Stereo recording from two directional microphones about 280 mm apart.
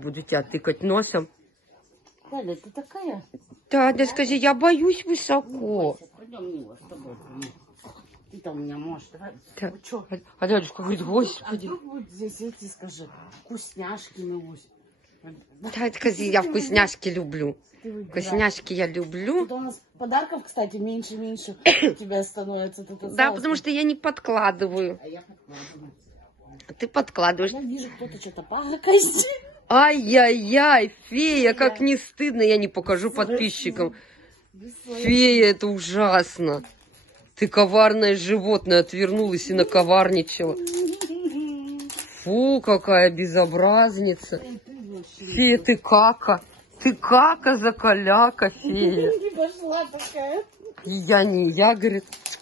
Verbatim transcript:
Буду тебя тыкать носом. Галя, ты такая? Да, да скажи, я боюсь высоко. Пойдем, Мила, с тобой. Ты там у меня можешь. Давай. Да. Что? А дядюшка говорит, господи. А вот здесь эти, скажи, вкусняшки, Милусь. Да, скажи, я вкусняшки люблю. Вкусняшки я люблю. Это у нас подарков, кстати, меньше и меньше у тебя становится. Да, потому что я не подкладываю. А я подкладываю. А ты подкладываешь. Я вижу, кто-то что-то пакостит. Ай-яй-яй, фея, как не стыдно, я не покажу подписчикам. Фея, это ужасно. Ты коварное животное, отвернулась и наковарничала. Фу, какая безобразница. Фея, ты кака. Ты кака, закаляка, фея. Не пошла такая. И я не я, говорит.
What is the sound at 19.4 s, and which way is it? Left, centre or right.
Speech, centre.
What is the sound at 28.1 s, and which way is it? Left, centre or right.
Speech, left.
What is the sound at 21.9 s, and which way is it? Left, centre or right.
Speech, centre.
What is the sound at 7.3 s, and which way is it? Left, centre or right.
A woman's voice, centre.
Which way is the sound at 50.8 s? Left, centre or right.
Centre.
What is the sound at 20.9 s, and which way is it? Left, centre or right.
Speech, left.